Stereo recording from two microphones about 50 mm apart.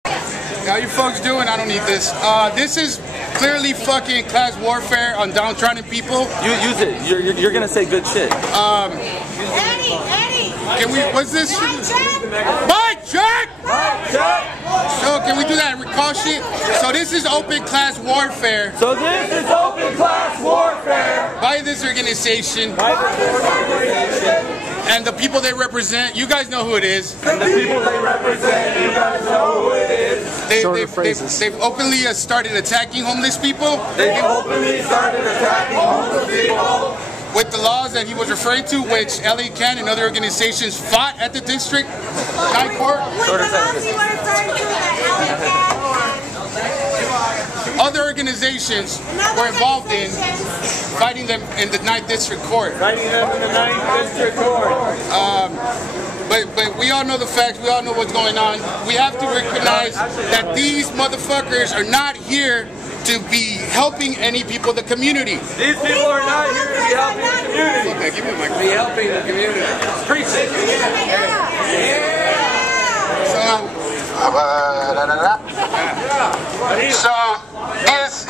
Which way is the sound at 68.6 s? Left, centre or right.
Left.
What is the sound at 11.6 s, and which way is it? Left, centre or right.
Speech, left.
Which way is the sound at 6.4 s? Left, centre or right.
Centre.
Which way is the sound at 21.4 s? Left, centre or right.
Centre.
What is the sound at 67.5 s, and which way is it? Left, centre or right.
Speech, right.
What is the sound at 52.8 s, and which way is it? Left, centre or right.
Speech, left.